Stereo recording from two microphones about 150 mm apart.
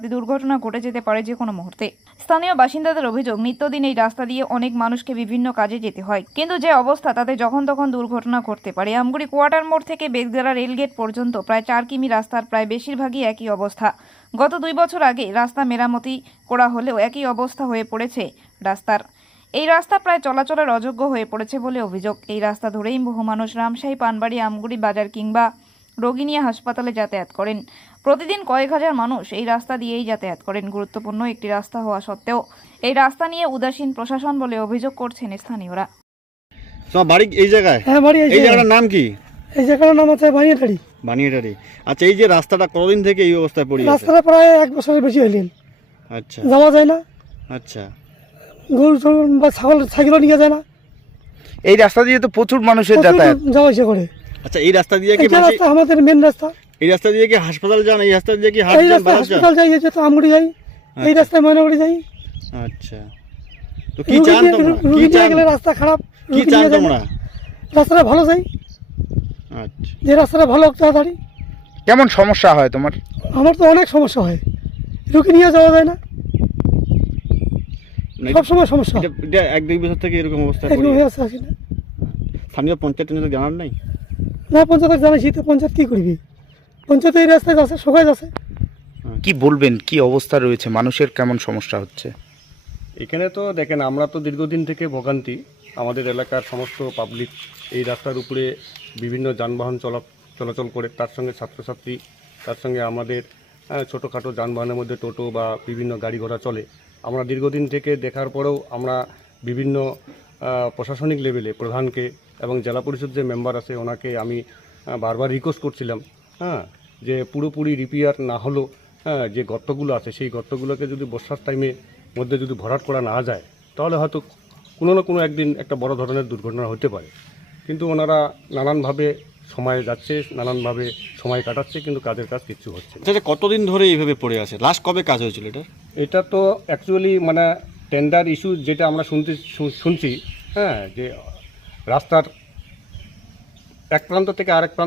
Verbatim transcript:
দুর্ঘটনা ঘটে যেতে পারে যে কোনো মুহূর্তে। স্থানীয় বাসিন্দাদের অভিযোগ, নিত্যদিন এই রাস্তা দিয়ে অনেক মানুষকে বিভিন্ন কাজে যেতে হয়, কিন্তু যে অবস্থা তাতে যখন তখন দুর্ঘটনা ঘটতে পারে। আমগুড়ি কোয়ার্টার মোড় থেকে বেদগাড়া রেলগেট পর্যন্ত প্রায় চার কিমি রাস্তার প্রায় বেশিরভাগই একই অবস্থা। গত দুই বছর আগে রাস্তা মেরামতি করা হলেও একই অবস্থা হয়ে পড়েছে রাস্তার। এই রাস্তা প্রায় চলাচলের অযোগ্য হয়ে পড়েছে বলে অভিযোগ। এই রাস্তা ধরেই বহু মানুষ রামশাহী, পানবাড়ি, আমগুড়ি বাজার কিংবা রোগিনিয়া হাসপাতালে যাতায়াত করেন। প্রতিদিন কয়েক হাজার মানুষ এই রাস্তা দিয়েই যাতায়াত করেন। গুরুত্বপূর্ণ একটি রাস্তা হওয়া সত্ত্বেও এই রাস্তা নিয়ে উদাসীন প্রশাসন বলে অভিযোগ করছেন স্থানীয়রা। তোমার বাড়ি এই জায়গায়? হ্যাঁ, বাড়ি এই জায়গাটার নাম কি? এই জায়গাটার নাম আছে বানিয়াটারি। বানিয়াটারি। আচ্ছা, এই যে রাস্তাটা কতদিন থেকে এই অবস্থায় পড়ে আছে? রাস্তাটা প্রায় এক বছরের বেশি হইলেন। আচ্ছা, যাওয়া যায় না। আচ্ছা, গরু বা ছাগল সাইকেল নিয়ে যায় না। এই রাস্তা দিয়ে তো প্রচুর মানুষের যাতায়াত যাওয়া আসা করে। আচ্ছা, এই রাস্তা দিয়ে কি রাস্তা আমাদের মেন রাস্তা? এই রাস্তা দিয়ে কি হাসপাতাল যান? এই রাস্তা দিয়ে কি হাসপাতাল যাই? এই যে তো আমগুড়ি যাই, এই রাস্তায় ময়নাগুড়ি যাই। আচ্ছা, তো কি চান তোমরা? কি চান? গেলে রাস্তা খারাপ, কি চান তোমরা? রাস্তাটা ভালো চাই। আচ্ছা, যে রাস্তাটা ভালো তাড়াতাড়ি। কেমন সমস্যা হয় তোমার? আমার তো অনেক সমস্যা হয়, রুগী নিয়ে যাওয়া যায় না, সব সময় সমস্যা। এটা এক দুই বছর থেকে এরকম অবস্থা হয়ে আছে। স্থানীয় পঞ্চায়েত জানার নাই? না, পঞ্চায়েত জানাইছি তো, পঞ্চায়েত কি করবি? পঞ্চায়েত এই রাস্তায় আছে, সবাই আছে। কি বলবেন, কি অবস্থা রয়েছে মানুষের, কেমন সমস্যা হচ্ছে এখানে? তো দেখেন, আমরা তো দীর্ঘদিন থেকে ভোগান্তি। আমাদের এলাকার সমস্ত পাবলিক এই রাস্তার উপরে বিভিন্ন যানবাহন চলা চলাচল করে, তার সঙ্গে ছাত্রছাত্রী, তার সঙ্গে আমাদের ছোটোখাটো যানবাহনের মধ্যে টোটো বা বিভিন্ন গাড়ি ঘোড়া চলে। আমরা দীর্ঘদিন থেকে দেখার পরেও আমরা বিভিন্ন প্রশাসনিক লেভেলে প্রধানকে এবং জেলা পরিষদ যে মেম্বার আছে ওনাকে আমি বারবার রিকোয়েস্ট করছিলাম, হ্যাঁ, যে পুরোপুরি রিপেয়ার না হলেও হ্যাঁ যে গর্তগুলো আছে সেই গর্তগুলোকে যদি বর্ষার টাইমে মধ্যে যদি ভরাট করা না যায় তাহলে হয়তো কোনো না কোনো একদিন একটা বড় ধরনের দুর্ঘটনা হতে পারে। কিন্তু ওনারা নানানভাবে সময় যাচ্ছে, নানানভাবে সময় কাটাচ্ছে, কিন্তু কাজের কাজ কিচ্ছু হচ্ছে না। আচ্ছা, কতদিন ধরে এইভাবে পড়ে আছে? লাস্ট কবে কাজ হয়েছিল এটা? এটা তো অ্যাকচুয়ালি মানে টেন্ডার ইস্যু যেটা আমরা শুনতে শুনছি, হ্যাঁ, যে রাস্তার এক প্রান্ত থেকে আরেক প্রান্ত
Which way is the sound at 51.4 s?
Centre (ahead or behind).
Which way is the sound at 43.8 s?
30° left (ahead or behind).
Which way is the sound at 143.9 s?
30° left (ahead or behind).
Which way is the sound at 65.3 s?
35° left (ahead or behind).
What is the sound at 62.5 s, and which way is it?
A man's voice, 50° right (ahead or behind).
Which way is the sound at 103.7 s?
35° left (ahead or behind).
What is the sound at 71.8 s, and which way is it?
Speech, centre (ahead or behind).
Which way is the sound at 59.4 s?
30° left (ahead or behind).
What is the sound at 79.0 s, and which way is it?
A man's voice, 45° right (ahead or behind).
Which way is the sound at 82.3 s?
40° right (ahead or behind).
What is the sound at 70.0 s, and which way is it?
Speech, 35° left (ahead or behind).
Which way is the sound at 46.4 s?
30° left (ahead or behind).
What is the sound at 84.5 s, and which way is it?
Speech, 30° left (ahead or behind).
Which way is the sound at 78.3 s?
35° left (ahead or behind).